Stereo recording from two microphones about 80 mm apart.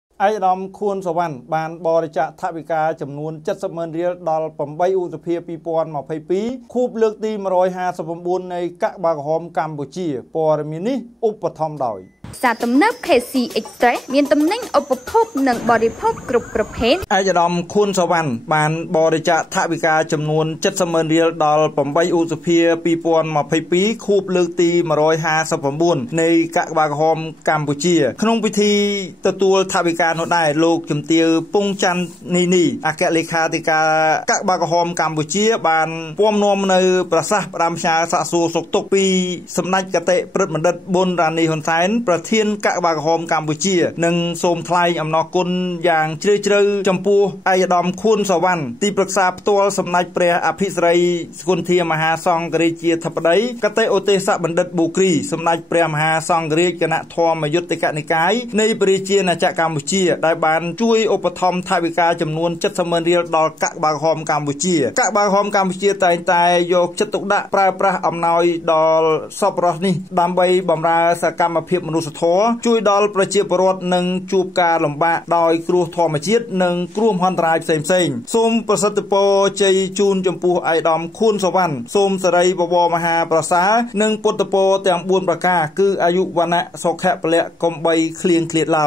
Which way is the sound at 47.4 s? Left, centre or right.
Left.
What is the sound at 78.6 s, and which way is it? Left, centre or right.
Speech, left.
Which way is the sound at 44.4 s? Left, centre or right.
Left.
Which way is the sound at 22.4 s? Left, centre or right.
Left.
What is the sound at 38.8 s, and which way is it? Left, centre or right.
Speech, left.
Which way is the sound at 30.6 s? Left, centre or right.
Left.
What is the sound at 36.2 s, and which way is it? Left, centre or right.
Speech, left.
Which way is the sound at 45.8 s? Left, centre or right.
Left.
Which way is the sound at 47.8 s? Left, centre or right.
Left.